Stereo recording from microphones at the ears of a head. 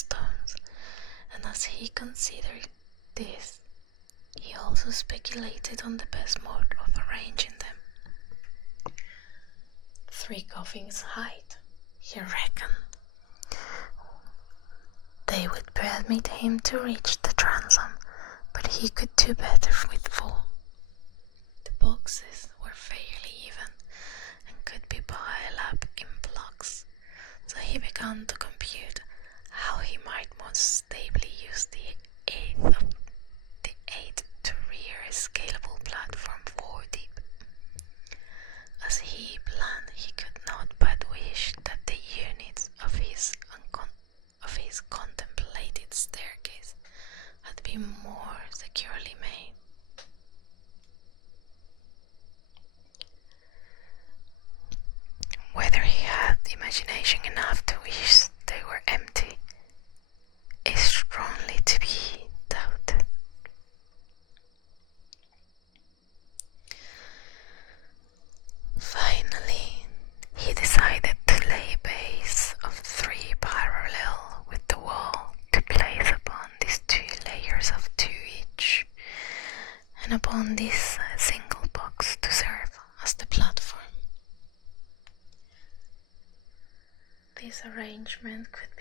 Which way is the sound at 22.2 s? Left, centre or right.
Right.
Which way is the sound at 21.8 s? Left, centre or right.
Right.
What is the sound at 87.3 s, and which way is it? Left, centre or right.
Whispering, left.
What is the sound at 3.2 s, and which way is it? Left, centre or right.
Speech, right.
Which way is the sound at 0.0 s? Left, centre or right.
Right.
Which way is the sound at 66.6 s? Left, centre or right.
Left.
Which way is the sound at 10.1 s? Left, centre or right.
Left.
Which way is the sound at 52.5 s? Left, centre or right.
Left.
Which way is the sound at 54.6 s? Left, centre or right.
Left.